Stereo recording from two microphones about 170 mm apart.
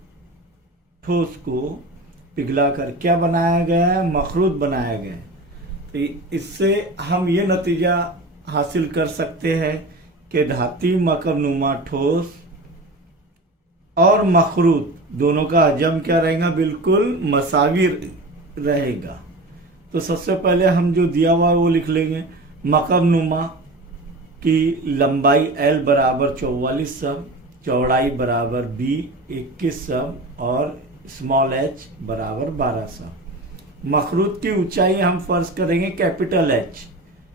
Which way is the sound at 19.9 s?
60° right (ahead or behind).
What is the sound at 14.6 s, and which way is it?
Speech, 60° right (ahead or behind).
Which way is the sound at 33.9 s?
65° right (ahead or behind).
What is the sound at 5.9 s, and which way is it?
Speech, 85° right.